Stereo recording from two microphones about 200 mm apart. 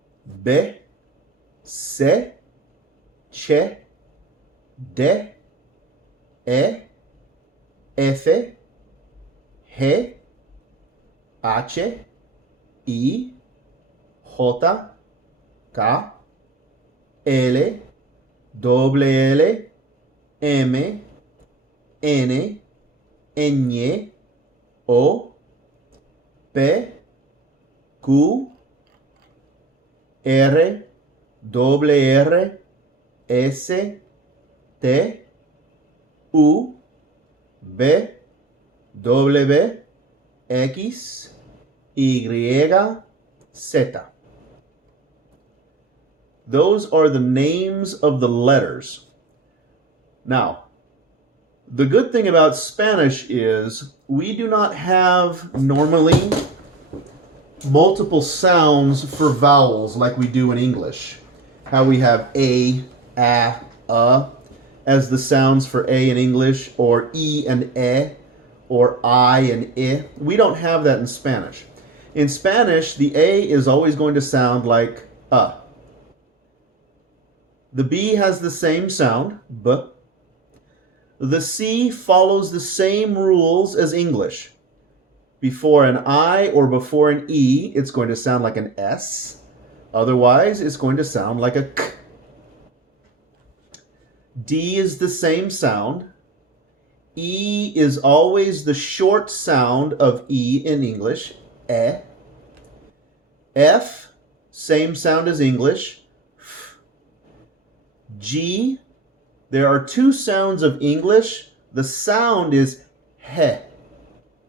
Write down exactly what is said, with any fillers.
B, S, Ç, D, E, F, G, H, I, J, K, L, doble L, M, N, Ñ, O, P, Q, R, doble R, S, T, U, V, W, X, Y, Z. Those are the names of the letters. Now, the good thing about Spanish is we do not have normally multiple sounds for vowels like we do in English. How we have A, A, uh as the sounds for A in English, or E and E, or I and I. We don't have that in Spanish. In Spanish, the A is always going to sound like uh. The B has the same sound, B. The C follows the same rules as English. Before an I or before an E, it's going to sound like an S. Otherwise, it's going to sound like a K. D is the same sound. E is always the short sound of E in English, E. F, same sound as English, F. G, there are two sounds of English. The sound is he.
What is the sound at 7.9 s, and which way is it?
Mantra, 45° right (ahead or behind).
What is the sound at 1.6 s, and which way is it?
Mantra, 45° right (ahead or behind).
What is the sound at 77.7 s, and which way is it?
Speech, 45° right (ahead or behind).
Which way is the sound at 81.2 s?
45° right (ahead or behind).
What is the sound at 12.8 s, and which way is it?
Speech, 45° right (ahead or behind).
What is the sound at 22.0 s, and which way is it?
Mantra, 45° right (ahead or behind).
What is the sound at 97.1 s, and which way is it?
Speech, 45° right (ahead or behind).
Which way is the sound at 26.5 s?
50° right (ahead or behind).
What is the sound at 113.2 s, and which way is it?
Gasp, 45° right (ahead or behind).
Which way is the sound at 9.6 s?
45° right (ahead or behind).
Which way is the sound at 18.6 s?
45° right (ahead or behind).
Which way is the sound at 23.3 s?
45° right (ahead or behind).